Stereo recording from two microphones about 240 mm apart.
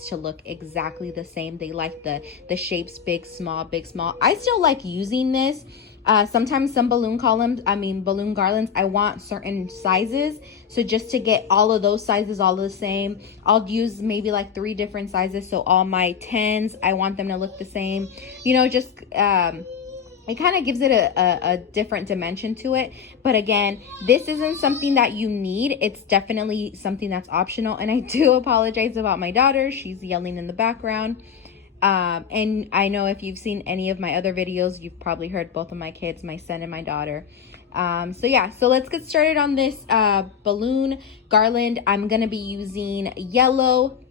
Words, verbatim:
to look exactly the same. They like the the shapes big, small, big, small. I still like using this. Uh, sometimes some balloon columns, I mean balloon garlands, I want certain sizes. So just to get all of those sizes all the same, I'll use maybe like three different sizes. So all my tens, I want them to look the same. You know, just um, it kind of gives it a, a, a different dimension to it. But again, this isn't something that you need. It's definitely something that's optional. And I do apologize about my daughter. She's yelling in the background. Um, and I know if you've seen any of my other videos, you've probably heard both of my kids, my son and my daughter. Um, so yeah, so let's get started on this uh, balloon garland. I'm going to be using yellow,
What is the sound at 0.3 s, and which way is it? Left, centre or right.
A woman's voice, right.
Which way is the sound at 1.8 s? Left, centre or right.
Right.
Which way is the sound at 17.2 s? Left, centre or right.
Right.